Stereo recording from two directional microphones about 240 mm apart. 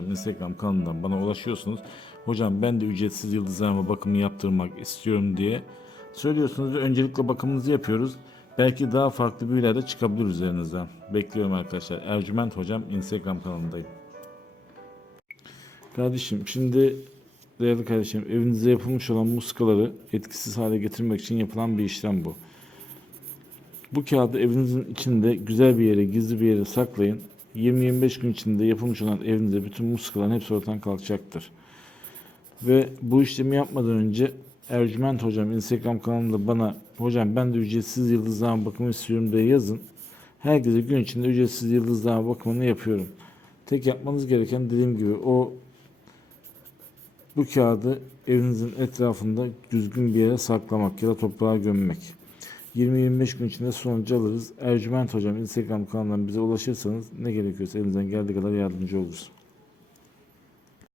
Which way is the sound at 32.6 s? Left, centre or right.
Centre.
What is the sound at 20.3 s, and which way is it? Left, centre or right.
Speech, centre.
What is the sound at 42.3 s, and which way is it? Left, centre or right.
Speech, centre.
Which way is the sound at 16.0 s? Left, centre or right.
Centre.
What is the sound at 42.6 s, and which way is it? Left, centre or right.
Speech, centre.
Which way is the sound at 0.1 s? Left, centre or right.
Centre.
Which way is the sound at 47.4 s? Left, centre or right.
Centre.